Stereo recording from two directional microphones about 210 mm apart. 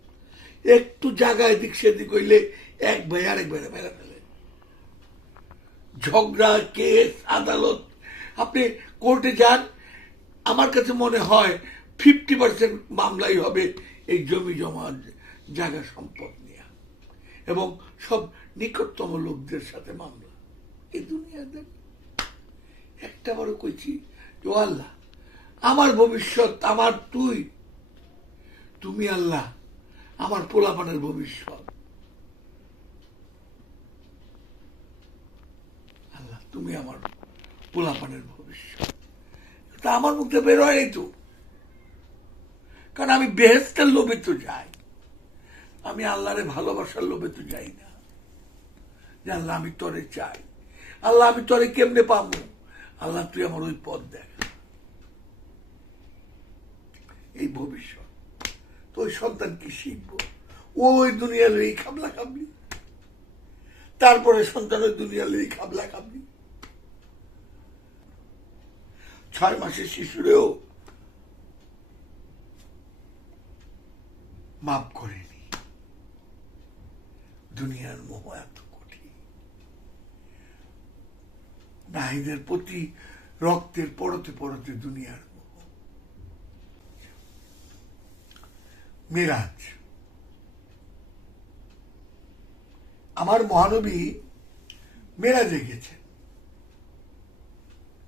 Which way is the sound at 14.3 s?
20° right (ahead or behind).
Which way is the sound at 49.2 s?
10° right (ahead or behind).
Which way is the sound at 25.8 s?
20° right (ahead or behind).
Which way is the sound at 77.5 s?
10° right (ahead or behind).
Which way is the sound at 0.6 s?
15° right (ahead or behind).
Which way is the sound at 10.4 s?
15° right (ahead or behind).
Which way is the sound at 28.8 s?
20° right (ahead or behind).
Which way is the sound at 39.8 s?
10° right (ahead or behind).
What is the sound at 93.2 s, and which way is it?
Speech, 15° right (ahead or behind).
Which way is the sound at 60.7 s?
15° right (ahead or behind).